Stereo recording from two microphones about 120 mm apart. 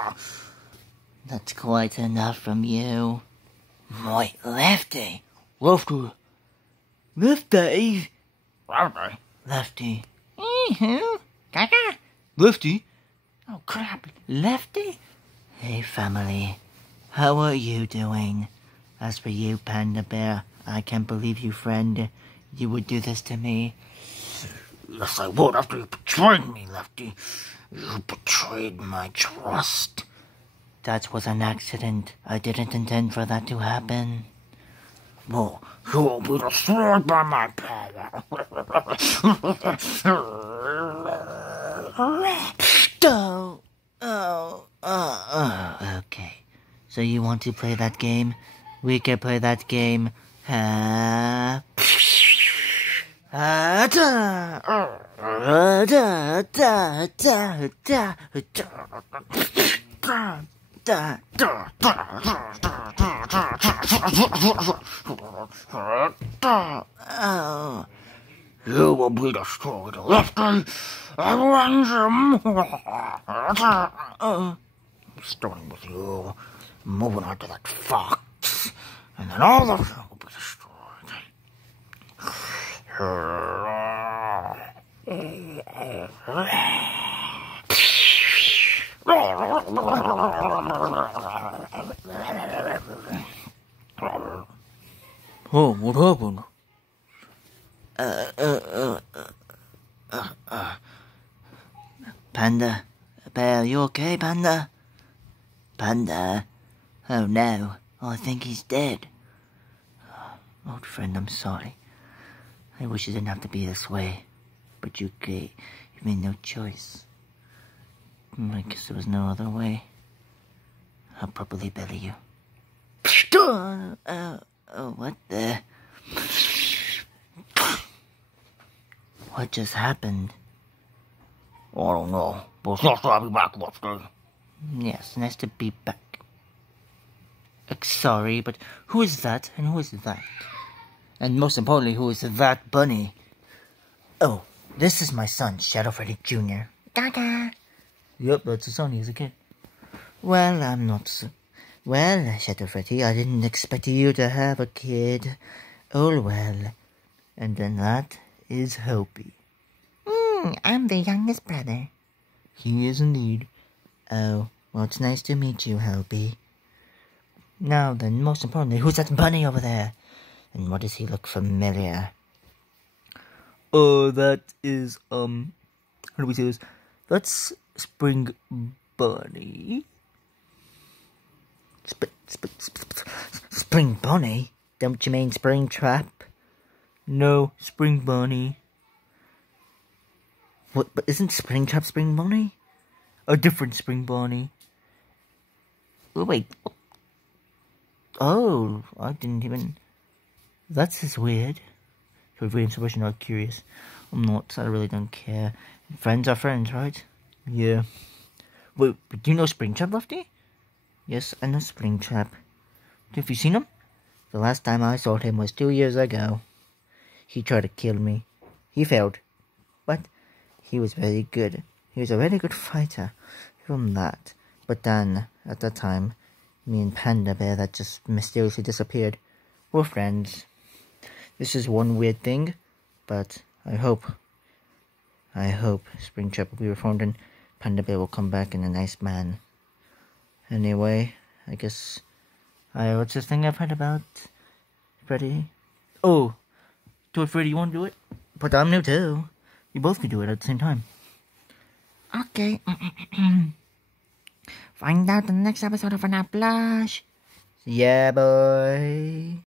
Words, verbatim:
That's quite enough from you. My Lefty. Lefty. Lefty. Lefty. Lefty. Ee-hoo. Gaga. Lefty. Oh crap. Lefty? Hey family. How are you doing? As for you, Panda Bear, I can't believe you, friend. You would do this to me. Yes, I would after you betrayed me, Lefty. You betrayed my trust. That was an accident. I didn't intend for that to happen. Well, you will be destroyed by my power. Oh, oh, oh, oh, okay. So you want to play that game? We can play that game. Ha. Ah, da, da, da, da, da, da, da, da. Oh. You will be destroyed, Lefty. Avenge him. Oh. Starting with you, moving on to that fox, and then all of you will be destroyed. Oh, what happened? Uh, uh, uh, uh, uh. Panda, Bear, you okay, Panda? Panda? Oh no, I think he's dead. Old friend, I'm sorry. I wish it didn't have to be this way, but you gave me no choice. I guess there was no other way. I'll probably bury you. Oh, oh, oh, what the? What just happened? I don't know, but it's nice to have you back, Lefty. Yes, nice to be back. Uh, sorry, but who is that, and who is that? And most importantly, who is that bunny? Oh, this is my son, Shadow Freddy Junior Gaga! Yep, that's his son, he's a kid. Well, I'm not so... Well, Shadow Freddy, I didn't expect you to have a kid. Oh, well. And then that is Hopi. Hmm, I'm the youngest brother. He is indeed. Oh, well, it's nice to meet you, Hopi. Now then, most importantly, who's that bunny over there? And what does he look familiar? Oh, that is, um, how do we say this? That's Spring Bunny. Sp sp sp sp Spring Bunny? Don't you mean Spring Trap? No, Spring Bunny. What, but isn't Spring Trap Spring Bunny? A different Spring Bunny. Oh, wait. Oh, I didn't even... That's just weird. For reading so much, not curious. I'm not, I really don't care. Friends are friends, right? Yeah. Wait, but do you know Springtrap, Lefty? Yes, I know Springtrap. Have you seen him? The last time I saw him was two years ago. He tried to kill me. He failed. But he was very good. He was a very good fighter. From that. But then, at that time, me and Panda Bear that just mysteriously disappeared were friends. This is one weird thing, but I hope, I hope Springtrap will be reformed and Panda Bear will come back in a nice man. Anyway, I guess, I, what's this thing I've heard about Freddy? Oh, Toy Freddy, you want to do it? But I'm new too. You both can do it at the same time. Okay. Find out in the next episode of F NAF Blush. Yeah, boy.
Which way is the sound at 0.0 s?
35° right (ahead or behind).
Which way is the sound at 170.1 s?
50° left (ahead or behind).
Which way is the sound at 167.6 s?
20° left (ahead or behind).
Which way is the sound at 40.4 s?
20° right (ahead or behind).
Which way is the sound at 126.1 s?
25° right (ahead or behind).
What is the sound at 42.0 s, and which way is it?
Speech, 20° left (ahead or behind).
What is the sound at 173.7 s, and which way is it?
Speech, 15° left (ahead or behind).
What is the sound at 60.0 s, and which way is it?
Speech, 15° left (ahead or behind).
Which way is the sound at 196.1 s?
15° left (ahead or behind).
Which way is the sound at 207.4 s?
20° left (ahead or behind).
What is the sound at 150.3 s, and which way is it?
Speech, 35° left (ahead or behind).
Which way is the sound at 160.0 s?
25° left (ahead or behind).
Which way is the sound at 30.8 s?
10° left (ahead or behind).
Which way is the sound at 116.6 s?
30° left (ahead or behind).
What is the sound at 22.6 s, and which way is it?
Speech, centre (ahead or behind).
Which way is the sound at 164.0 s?
55° left (ahead or behind).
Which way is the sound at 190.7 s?
15° left (ahead or behind).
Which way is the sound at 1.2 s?
30° right (ahead or behind).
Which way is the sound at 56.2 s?
15° left (ahead or behind).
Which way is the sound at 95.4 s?
20° left (ahead or behind).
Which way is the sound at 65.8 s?
10° right (ahead or behind).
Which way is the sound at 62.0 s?
10° left (ahead or behind).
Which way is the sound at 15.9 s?
10° right (ahead or behind).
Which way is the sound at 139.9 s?
30° left (ahead or behind).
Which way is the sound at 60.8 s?
5° left (ahead or behind).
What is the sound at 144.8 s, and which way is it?
Speech, 45° left (ahead or behind).